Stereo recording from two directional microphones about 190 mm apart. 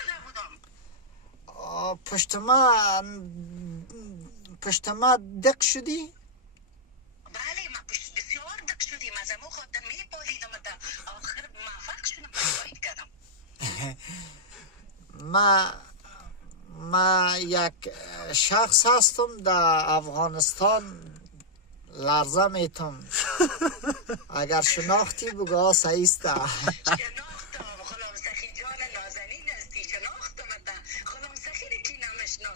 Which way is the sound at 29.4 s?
15° left (ahead or behind).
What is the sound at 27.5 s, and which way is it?
Music, 20° left (ahead or behind).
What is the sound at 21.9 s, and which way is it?
Speech, 25° left (ahead or behind).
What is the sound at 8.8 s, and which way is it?
Telephone, 20° left (ahead or behind).